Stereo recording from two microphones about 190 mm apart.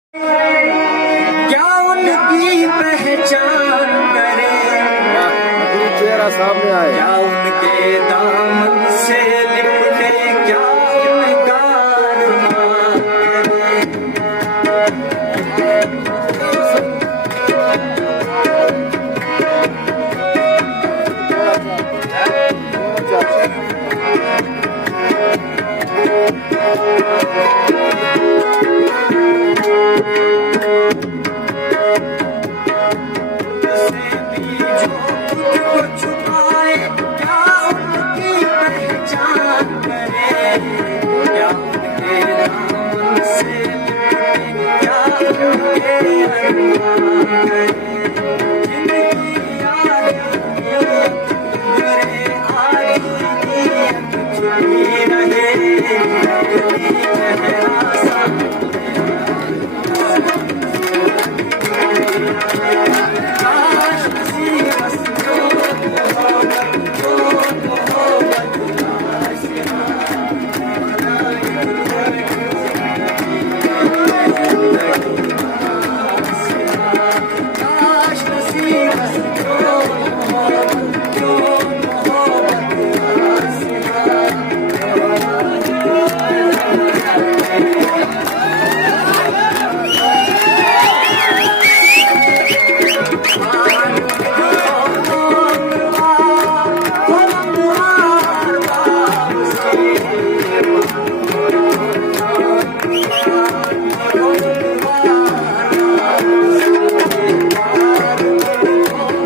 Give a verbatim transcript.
क्या उनकी पहचान करे, चेहरा सामने आए, क्या उनके दामन से लिपटे, क्या उनका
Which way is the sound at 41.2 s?
60° right (ahead or behind).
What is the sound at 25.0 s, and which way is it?
Music, 60° right (ahead or behind).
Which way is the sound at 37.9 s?
60° right (ahead or behind).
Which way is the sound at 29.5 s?
60° right (ahead or behind).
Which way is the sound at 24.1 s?
60° right (ahead or behind).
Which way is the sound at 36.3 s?
60° right (ahead or behind).